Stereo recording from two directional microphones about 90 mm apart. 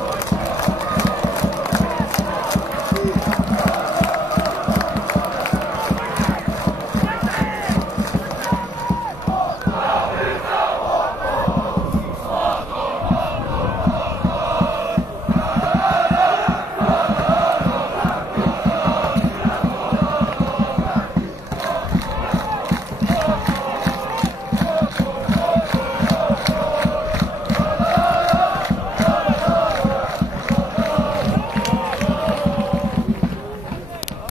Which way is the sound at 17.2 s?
35° right (ahead or behind).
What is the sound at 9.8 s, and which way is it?
Crowd, 30° right (ahead or behind).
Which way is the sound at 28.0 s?
35° right (ahead or behind).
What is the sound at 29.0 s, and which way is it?
Crowd, 40° right (ahead or behind).